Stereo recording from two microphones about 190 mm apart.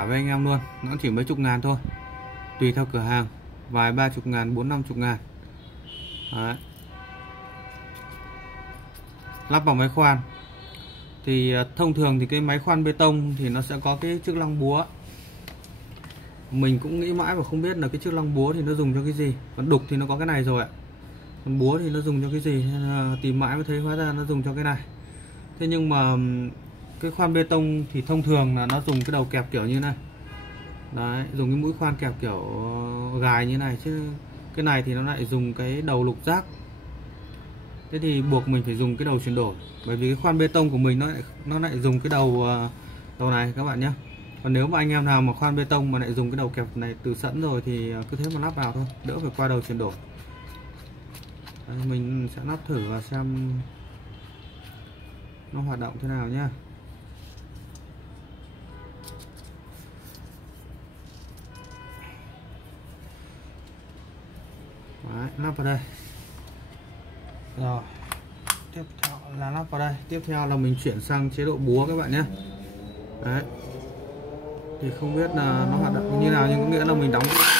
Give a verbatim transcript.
với anh em luôn, nó chỉ mấy chục ngàn thôi, tùy theo cửa hàng, vài ba chục ngàn, bốn năm chục ngàn. Đấy. Lắp vào máy khoan thì thông thường thì cái máy khoan bê tông thì nó sẽ có cái chức năng búa. Mình cũng nghĩ mãi và không biết là cái chức năng búa thì nó dùng cho cái gì. Còn đục thì nó có cái này rồi ạ, còn búa thì nó dùng cho cái gì, nên là tìm mãi mới thấy hóa ra nó dùng cho cái này. Thế nhưng mà cái khoan bê tông thì thông thường là nó dùng cái đầu kẹp kiểu như này. Đấy, dùng cái mũi khoan kẹp kiểu gài như này, chứ cái này thì nó lại dùng cái đầu lục giác. Thế thì buộc mình phải dùng cái đầu chuyển đổi, bởi vì cái khoan bê tông của mình nó lại nó lại dùng cái đầu đầu này các bạn nhé. Còn nếu mà anh em nào mà khoan bê tông mà lại dùng cái đầu kẹp này từ sẵn rồi thì cứ thế mà lắp vào thôi, đỡ phải qua đầu chuyển đổi. Đấy, mình sẽ lắp thử và xem nó hoạt động thế nào nhá. Đấy, lắp vào đây. Rồi, tiếp theo là lắp vào đây. Tiếp theo là mình chuyển sang chế độ búa các bạn nhé. Đấy, thì không biết là nó hoạt động như nào, nhưng có nghĩa là mình đóng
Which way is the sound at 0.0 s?
50° right (ahead or behind).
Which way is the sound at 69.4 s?
30° right (ahead or behind).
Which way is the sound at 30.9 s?
50° right (ahead or behind).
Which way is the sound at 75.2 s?
55° right (ahead or behind).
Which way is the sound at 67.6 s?
30° right (ahead or behind).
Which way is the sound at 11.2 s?
50° right (ahead or behind).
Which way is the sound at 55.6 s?
55° right (ahead or behind).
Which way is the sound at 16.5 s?
50° right (ahead or behind).